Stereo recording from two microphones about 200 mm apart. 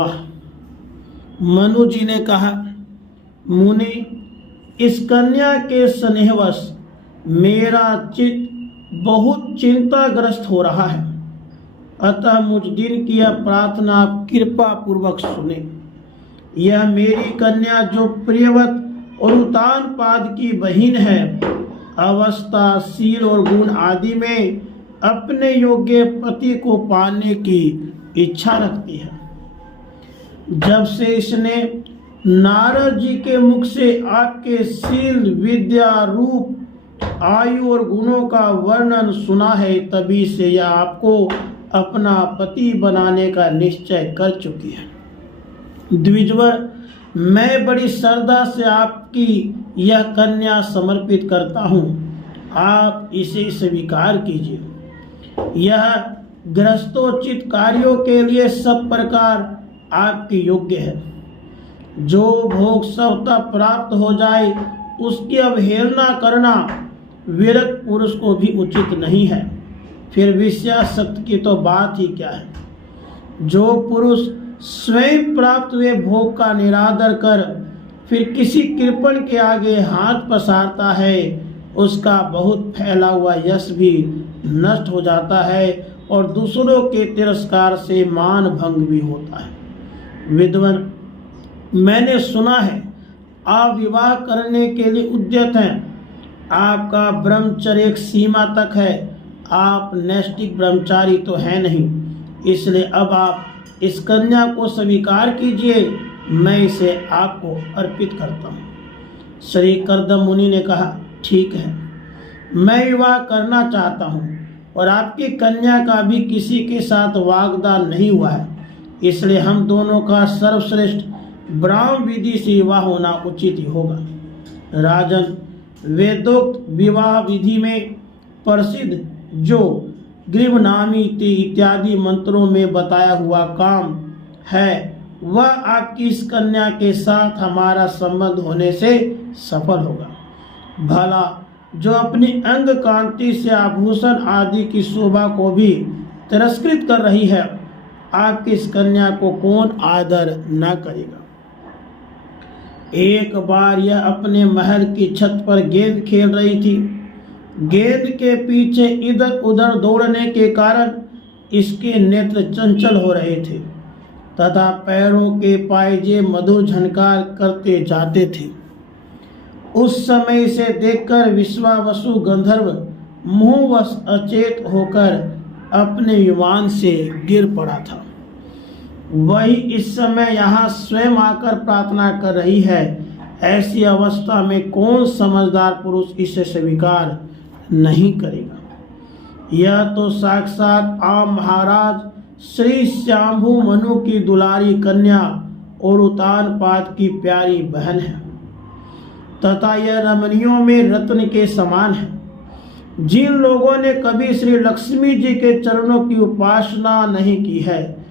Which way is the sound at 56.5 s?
50° left (ahead or behind).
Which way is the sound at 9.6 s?
60° left (ahead or behind).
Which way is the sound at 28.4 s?
50° left (ahead or behind).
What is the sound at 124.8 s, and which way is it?
Speech, 50° left (ahead or behind).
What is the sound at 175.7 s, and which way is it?
Speech, 60° left (ahead or behind).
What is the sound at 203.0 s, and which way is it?
Speech, 55° left (ahead or behind).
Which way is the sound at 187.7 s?
65° left (ahead or behind).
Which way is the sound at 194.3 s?
55° left (ahead or behind).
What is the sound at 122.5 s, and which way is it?
Speech, 50° left (ahead or behind).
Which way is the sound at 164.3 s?
55° left (ahead or behind).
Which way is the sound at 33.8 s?
55° left (ahead or behind).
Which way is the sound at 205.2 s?
55° left (ahead or behind).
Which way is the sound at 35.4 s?
50° left (ahead or behind).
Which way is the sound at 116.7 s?
50° left (ahead or behind).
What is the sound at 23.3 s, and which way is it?
A man's voice, 55° left (ahead or behind).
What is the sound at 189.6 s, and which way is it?
Speech, 55° left (ahead or behind).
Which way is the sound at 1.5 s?
60° left (ahead or behind).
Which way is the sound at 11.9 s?
60° left (ahead or behind).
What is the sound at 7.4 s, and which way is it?
Speech, 60° left (ahead or behind).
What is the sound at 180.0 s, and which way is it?
Speech, 55° left (ahead or behind).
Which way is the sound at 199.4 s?
55° left (ahead or behind).